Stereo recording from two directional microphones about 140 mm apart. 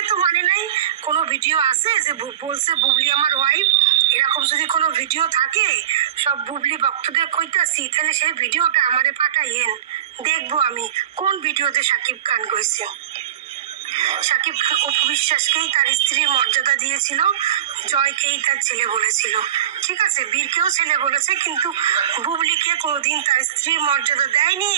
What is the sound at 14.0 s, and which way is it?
A woman's voice, 50° right (ahead or behind).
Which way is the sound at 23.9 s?
45° right (ahead or behind).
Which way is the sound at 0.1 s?
50° right (ahead or behind).